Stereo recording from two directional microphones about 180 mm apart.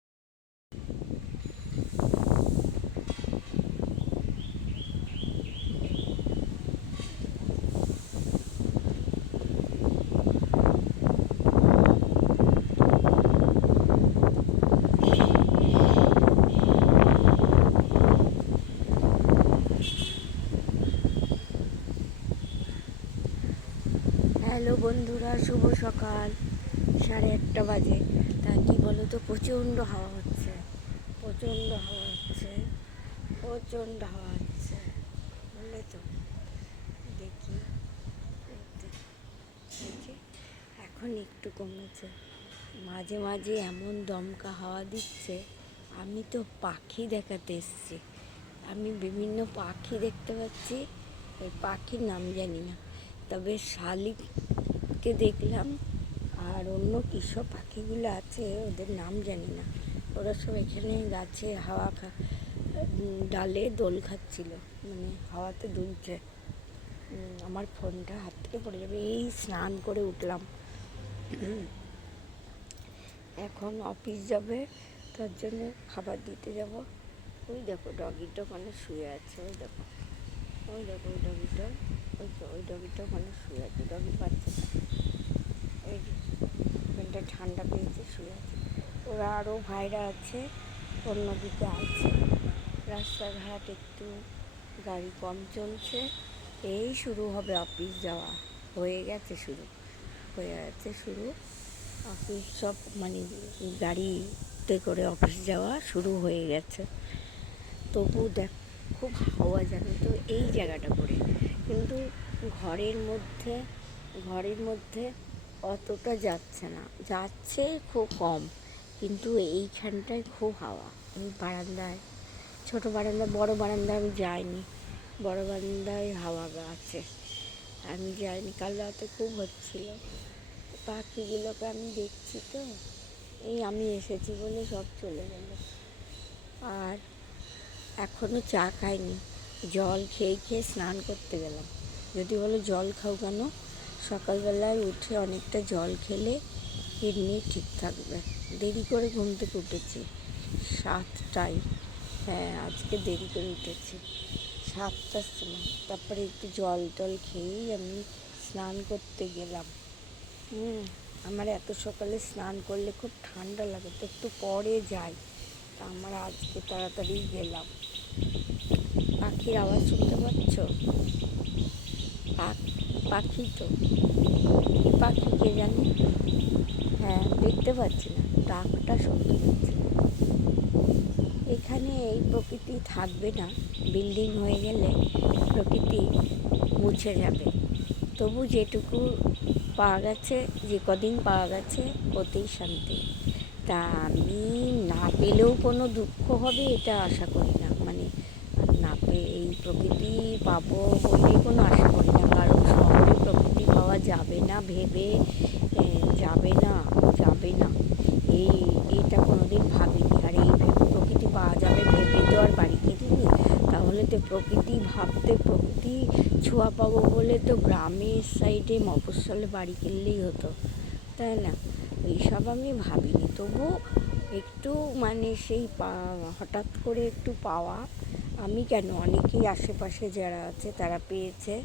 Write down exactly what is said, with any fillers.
Hello বন্ধুরা, শুভ সকাল। সাড়ে আটটা বাজে। তা কি বলো তো, প্রচণ্ড হাওয়া হচ্ছে, প্রচণ্ড হাওয়া হচ্ছে, প্রচণ্ড হাওয়া হচ্ছে, বুঝলে তো। দেখি দেখি এখন একটু কমেছে। মাঝে মাঝে এমন দমকা হাওয়া দিচ্ছে। আমি তো পাখি দেখাতে এসেছি, আমি বিভিন্ন পাখি দেখতে পাচ্ছি। ওই পাখির নাম জানি না, তবে শালিককে দেখলাম, আর অন্য কিসব পাখিগুলো আছে ওদের নাম জানি না। ওরা সব এখানে গাছে হাওয়া খা ডালে দোল খাচ্ছিল, মানে হাওয়াতে দুলছে। আমার ফোনটা হাত থেকে পড়ে যাবে। এই স্নান করে উঠলাম, এখন অফিস যাবে, তার জন্য খাবার দিতে যাব। ওই দেখো ডগিটা ওখানে শুয়ে আছে, ওই দেখো ওই দেখো ওই ডগিটা, ওই তো ওই ডগিটা ওখানে শুয়ে আছে। ডগি বাচ্চাটা এই ওখানটা ঠান্ডা পেয়েছে, শুয়ে আছে। ওরা আরও ভাইরা আছে, অন্যদিকে আছে। রাস্তাঘাট একটু গাড়ি কম চলছে। এই শুরু হবে অফিস যাওয়া, হয়ে গেছে শুরু, হয়ে গেছে শুরু অফিস। সব মানে গাড়িতে করে অফিস যাওয়া শুরু হয়ে গেছে। তবু দেখ খুব হাওয়া জানো তো এই জায়গাটা পড়ে, কিন্তু ঘরের মধ্যে ঘরের মধ্যে অতটা যাচ্ছে না, যাচ্ছে খুব কম, কিন্তু এইখানটায় খুব হাওয়া। আমি বারান্দায়, ছোটো বারান্দা, বড় বারান্দায় আমি যাইনি, বড় বারান্দায় হাওয়া আছে, আমি যাইনি। কাল রাতে খুব হচ্ছিল। পাখিগুলোকে আমি দেখছি তো, এই আমি এসেছি বলে সব চলে গেল। আর এখনও চা খাইনি, জল খেয়ে খেয়ে স্নান করতে গেলাম। যদি বলো জল খাও কেন, সকালবেলায় উঠে অনেকটা জল খেলে কিডনি ঠিক থাকবে। দেরি করে ঘুম থেকে উঠেছি, সাতটায়, হ্যাঁ আজকে দেরি করে উঠেছি, সাতটার সময়। তারপরে একটু জল টল খেয়েই আমি স্নান করতে গেলাম। হুম আমার এত সকালে স্নান করলে খুব ঠান্ডা লাগে, তো একটু পরে যাই। তা আমরা আজকে তাড়াতাড়ি গেলাম। পাখির আওয়াজ শুনতে পাচ্ছ? পাখি তো, কি পাখি কে জানি, হ্যাঁ দেখতে পাচ্ছি না, ডাকটা শুনতে পাচ্ছি। এখানে এই প্রকৃতি থাকবে না, বিল্ডিং হয়ে গেলে প্রকৃতি মুছে যাবে। তবু যেটুকু পাওয়া গেছে, যে কদিন পাওয়া গেছে, ওতেই শান্তি। তা আমি না পেলেও কোনো দুঃখ হবে এটা আশা করি না, মানে না পেয়ে এই প্রকৃতি পাবো বলেই কোনো আশা করি না। কারণ শহরে প্রকৃতি পাওয়া যাবে না ভেবে যাবে না যাবে না এই এটা কোনো দিন ভাবিনি। আর এই ভেবে প্রকৃতি পাওয়া যাবে ভেবে তো আর বাড়ি কিনিনি। তাহলে তো প্রকৃতি ভাবতে, প্রকৃতি ছোঁয়া পাবো বলে তো গ্রামের সাইডে মফস্বলে বাড়ি কিনলেই হতো, তাই না? এইসব আমি ভাবিনি। তবু একটু মানে সেই হঠাৎ করে একটু পাওয়া, আমি কেন, অনেকেই আশেপাশে যারা আছে তারা পেয়েছে।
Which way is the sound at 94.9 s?
5° right (ahead or behind).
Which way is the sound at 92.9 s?
Centre (ahead or behind).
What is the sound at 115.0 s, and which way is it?
Speech, 10° left (ahead or behind).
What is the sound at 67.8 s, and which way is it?
Speech, 10° left (ahead or behind).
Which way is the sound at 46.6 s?
30° left (ahead or behind).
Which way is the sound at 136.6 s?
35° left (ahead or behind).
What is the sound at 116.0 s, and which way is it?
A woman's voice, 15° left (ahead or behind).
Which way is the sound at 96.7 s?
15° left (ahead or behind).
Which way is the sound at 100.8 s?
10° left (ahead or behind).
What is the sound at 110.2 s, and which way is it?
Speech, centre (ahead or behind).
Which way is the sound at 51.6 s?
25° left (ahead or behind).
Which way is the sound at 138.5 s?
30° left (ahead or behind).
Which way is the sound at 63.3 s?
35° left (ahead or behind).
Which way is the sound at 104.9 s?
45° left (ahead or behind).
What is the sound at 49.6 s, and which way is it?
Speech, 30° left (ahead or behind).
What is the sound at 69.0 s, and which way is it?
Speech, 10° left (ahead or behind).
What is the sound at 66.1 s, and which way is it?
Speech, 10° left (ahead or behind).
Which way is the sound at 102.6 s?
35° left (ahead or behind).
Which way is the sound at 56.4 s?
15° left (ahead or behind).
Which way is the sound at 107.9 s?
40° left (ahead or behind).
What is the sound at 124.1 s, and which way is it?
Speech, centre (ahead or behind).